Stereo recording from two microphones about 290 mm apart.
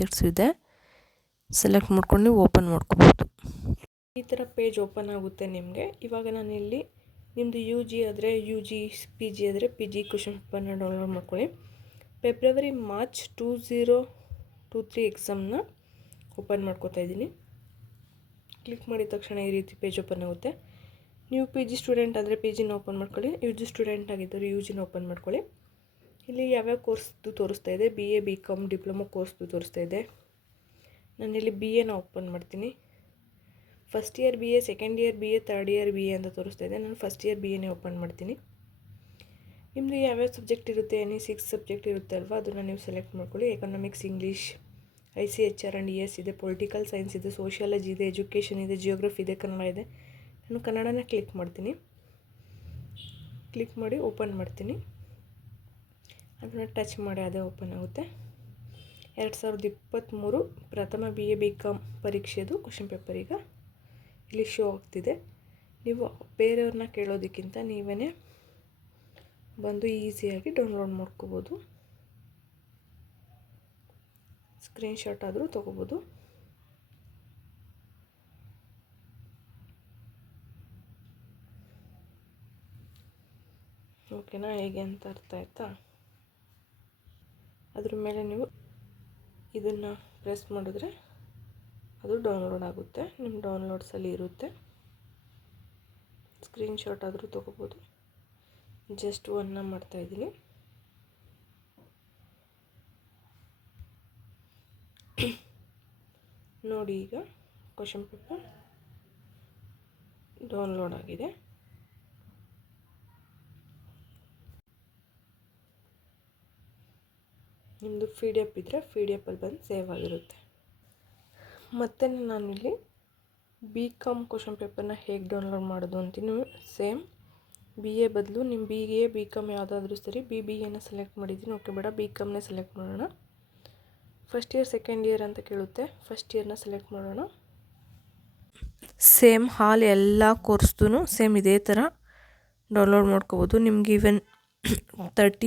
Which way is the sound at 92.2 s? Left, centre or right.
Left.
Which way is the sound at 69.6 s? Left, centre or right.
Left.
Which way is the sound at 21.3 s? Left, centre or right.
Centre.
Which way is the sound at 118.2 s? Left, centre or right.
Left.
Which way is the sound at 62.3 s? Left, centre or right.
Left.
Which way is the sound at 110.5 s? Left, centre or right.
Left.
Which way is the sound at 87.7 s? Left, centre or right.
Left.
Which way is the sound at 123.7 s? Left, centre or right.
Left.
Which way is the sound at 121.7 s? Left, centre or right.
Centre.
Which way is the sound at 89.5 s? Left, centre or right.
Left.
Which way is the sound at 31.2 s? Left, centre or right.
Left.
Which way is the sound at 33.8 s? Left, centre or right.
Left.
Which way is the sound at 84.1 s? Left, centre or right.
Left.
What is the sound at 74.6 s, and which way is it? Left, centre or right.
Speech, left.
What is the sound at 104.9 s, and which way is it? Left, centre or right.
Cough, left.